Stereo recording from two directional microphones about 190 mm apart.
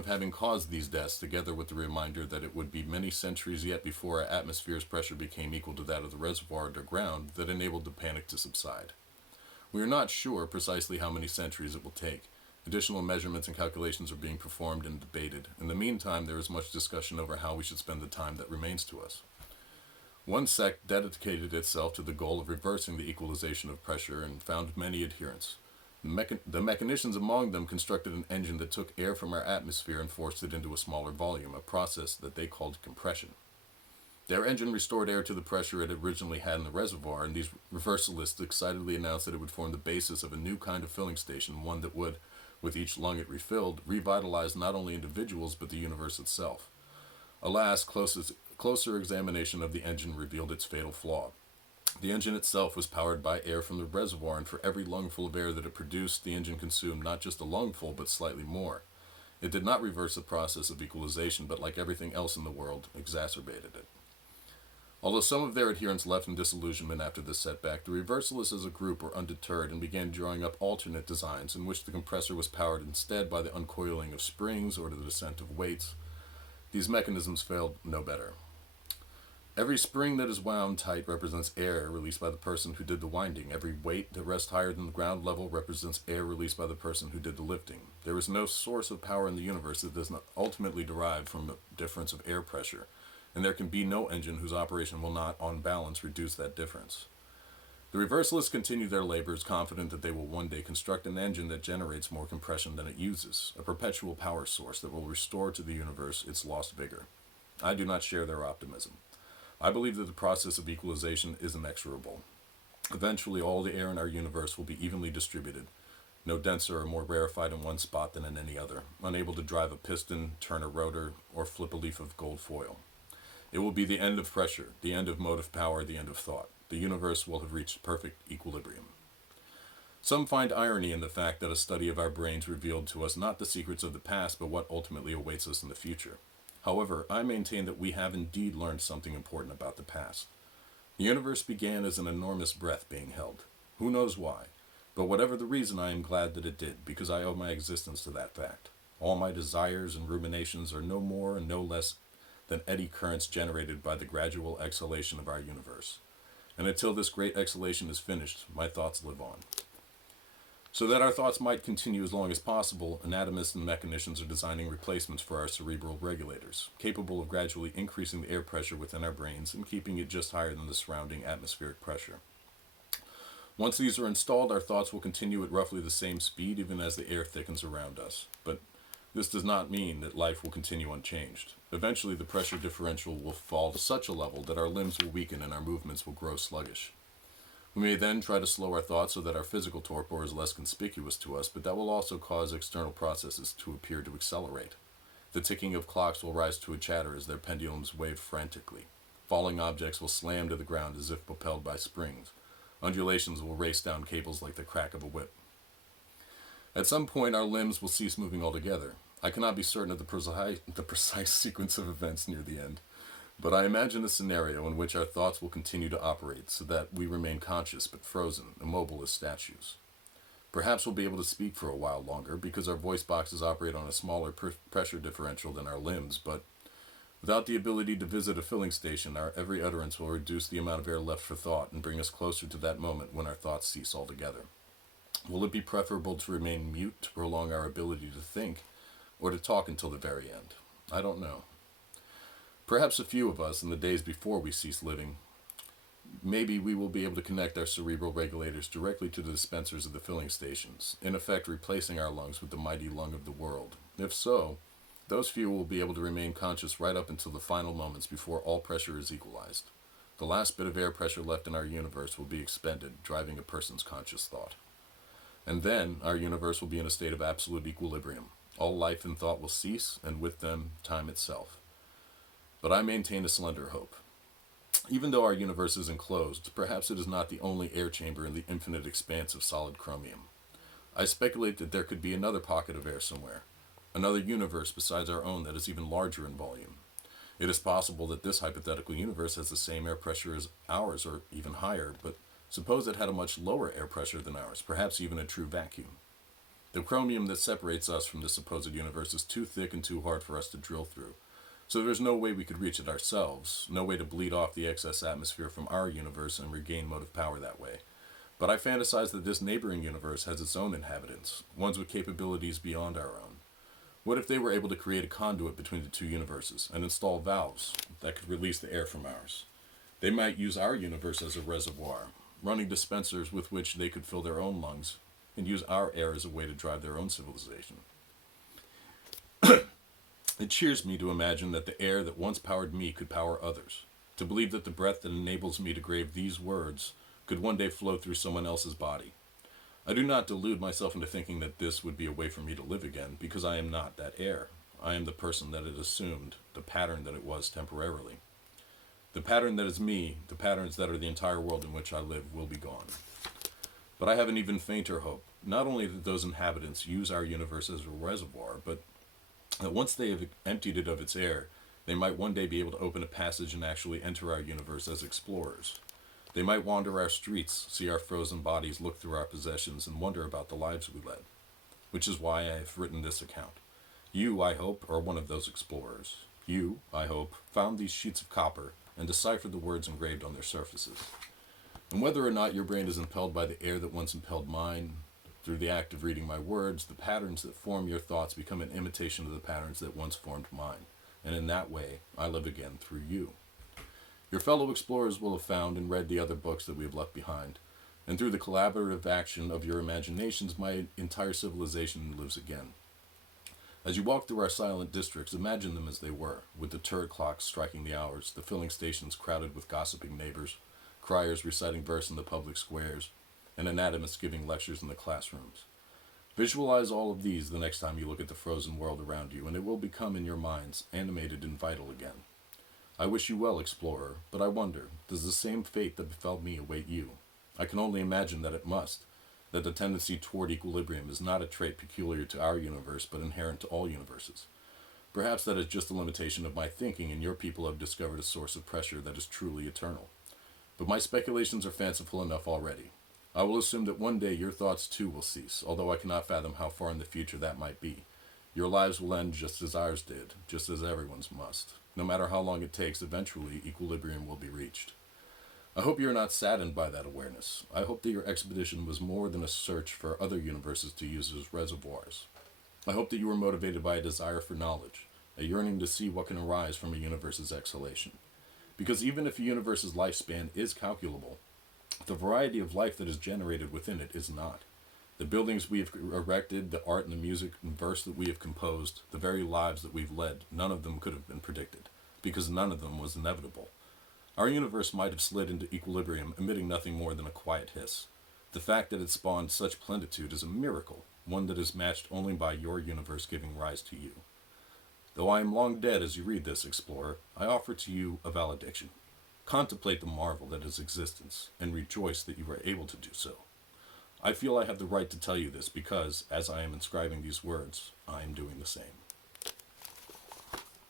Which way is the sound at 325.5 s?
30° right (ahead or behind).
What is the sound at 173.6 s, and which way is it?
Speech, 30° right (ahead or behind).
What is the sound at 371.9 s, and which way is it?
Speech, 25° right (ahead or behind).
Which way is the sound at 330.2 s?
30° right (ahead or behind).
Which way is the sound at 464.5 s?
30° right (ahead or behind).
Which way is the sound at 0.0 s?
25° right (ahead or behind).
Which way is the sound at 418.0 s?
25° right (ahead or behind).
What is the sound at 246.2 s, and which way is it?
Speech, 25° right (ahead or behind).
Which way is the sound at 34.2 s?
25° right (ahead or behind).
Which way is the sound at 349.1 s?
30° right (ahead or behind).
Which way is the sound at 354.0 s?
30° right (ahead or behind).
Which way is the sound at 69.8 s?
25° right (ahead or behind).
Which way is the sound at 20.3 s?
25° right (ahead or behind).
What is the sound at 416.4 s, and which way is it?
Speech, 25° right (ahead or behind).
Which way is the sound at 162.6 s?
25° right (ahead or behind).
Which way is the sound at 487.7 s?
30° right (ahead or behind).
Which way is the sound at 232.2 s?
25° right (ahead or behind).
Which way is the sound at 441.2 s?
25° right (ahead or behind).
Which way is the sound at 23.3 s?
25° right (ahead or behind).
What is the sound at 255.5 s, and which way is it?
Speech, 25° right (ahead or behind).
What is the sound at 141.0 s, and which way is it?
Speech, 25° right (ahead or behind).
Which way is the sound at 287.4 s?
25° right (ahead or behind).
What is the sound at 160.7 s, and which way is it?
Speech, 25° right (ahead or behind).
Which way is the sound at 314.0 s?
25° right (ahead or behind).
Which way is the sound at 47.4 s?
25° right (ahead or behind).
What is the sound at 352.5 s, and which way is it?
Speech, 15° right (ahead or behind).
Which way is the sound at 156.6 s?
25° right (ahead or behind).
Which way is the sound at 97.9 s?
25° right (ahead or behind).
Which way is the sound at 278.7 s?
25° right (ahead or behind).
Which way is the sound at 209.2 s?
25° right (ahead or behind).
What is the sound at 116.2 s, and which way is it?
Speech, 25° right (ahead or behind).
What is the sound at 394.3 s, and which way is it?
Speech, 25° right (ahead or behind).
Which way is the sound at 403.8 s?
25° right (ahead or behind).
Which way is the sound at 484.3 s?
30° right (ahead or behind).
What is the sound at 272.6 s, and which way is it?
Speech, 25° right (ahead or behind).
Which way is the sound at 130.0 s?
25° right (ahead or behind).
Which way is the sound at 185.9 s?
30° right (ahead or behind).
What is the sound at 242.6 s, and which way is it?
Speech, 25° right (ahead or behind).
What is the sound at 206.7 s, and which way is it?
Speech, 25° right (ahead or behind).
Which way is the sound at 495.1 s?
25° right (ahead or behind).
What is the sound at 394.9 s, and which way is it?
Speech, 30° right (ahead or behind).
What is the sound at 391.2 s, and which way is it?
Speech, 25° right (ahead or behind).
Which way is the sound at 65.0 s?
25° right (ahead or behind).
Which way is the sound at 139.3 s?
25° right (ahead or behind).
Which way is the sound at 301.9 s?
25° right (ahead or behind).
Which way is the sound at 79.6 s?
25° right (ahead or behind).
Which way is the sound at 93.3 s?
25° right (ahead or behind).